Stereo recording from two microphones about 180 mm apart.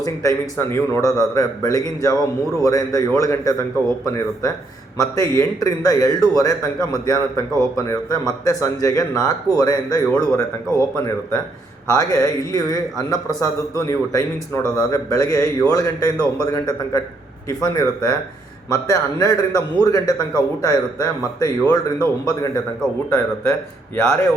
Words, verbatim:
Closing ಟೈಮಿಂಗ್ಸ್ನ ನೀವು ನೋಡೋದಾದರೆ ಬೆಳಗಿನ ಜಾವ ಮೂರುವರೆಯಿಂದ ಏಳು ಗಂಟೆ ತನಕ ಓಪನ್ ಇರುತ್ತೆ, ಮತ್ತು ಎಂಟರಿಂದ ಎರಡೂವರೆ ತನಕ ಮಧ್ಯಾಹ್ನದ ತನಕ ಓಪನ್ ಇರುತ್ತೆ, ಮತ್ತು ಸಂಜೆಗೆ ನಾಲ್ಕೂವರೆಯಿಂದ ಏಳುವರೆ ತನಕ ಓಪನ್ ಇರುತ್ತೆ. ಹಾಗೆ ಇಲ್ಲಿ ಅನ್ನಪ್ರಸಾದದ್ದು ನೀವು ಟೈಮಿಂಗ್ಸ್ ನೋಡೋದಾದರೆ ಬೆಳಗ್ಗೆ ಏಳು ಗಂಟೆಯಿಂದ ಒಂಬತ್ತು ಗಂಟೆ ತನಕ ಟಿಫನ್ ಇರುತ್ತೆ, ಮತ್ತು ಹನ್ನೆರಡರಿಂದ ಮೂರು ಗಂಟೆ ತನಕ ಊಟ ಇರುತ್ತೆ, ಮತ್ತು ಏಳರಿಂದ ಒಂಬತ್ತು ಗಂಟೆ ತನಕ ಊಟ ಇರುತ್ತೆ. ಯಾರೇ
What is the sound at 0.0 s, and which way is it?
A man's voice, 20° left (ahead or behind).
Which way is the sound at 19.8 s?
20° left (ahead or behind).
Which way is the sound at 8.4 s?
15° left (ahead or behind).